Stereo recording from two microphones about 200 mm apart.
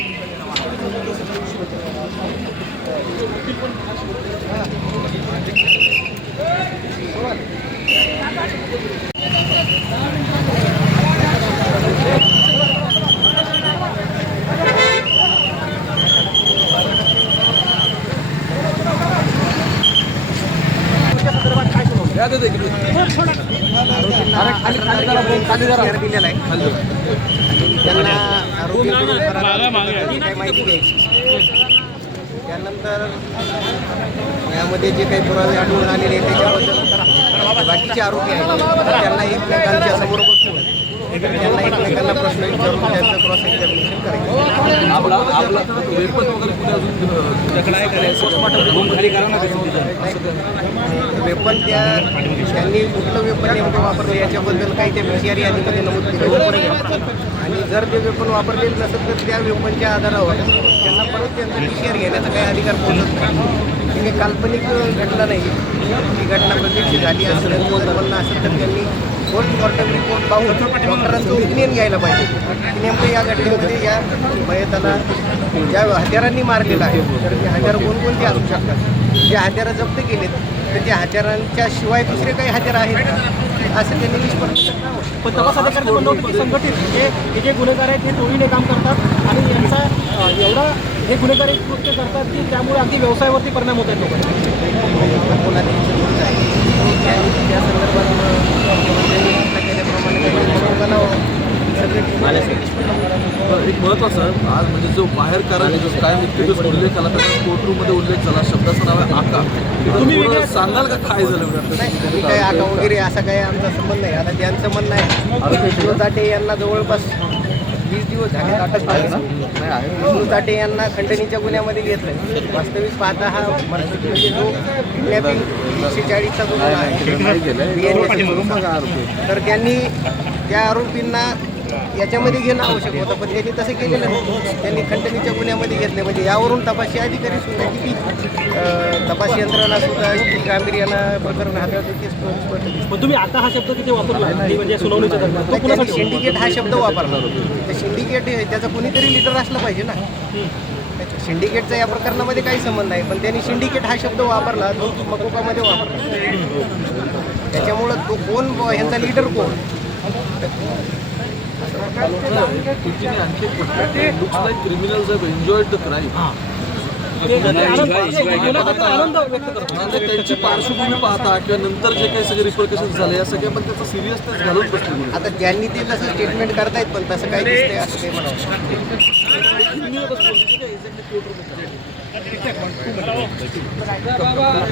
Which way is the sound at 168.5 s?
30° left (ahead or behind).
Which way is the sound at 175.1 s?
Centre (ahead or behind).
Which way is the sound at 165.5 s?
25° left (ahead or behind).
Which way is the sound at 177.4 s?
60° left (ahead or behind).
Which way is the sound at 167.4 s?
45° left (ahead or behind).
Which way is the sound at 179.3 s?
60° left (ahead or behind).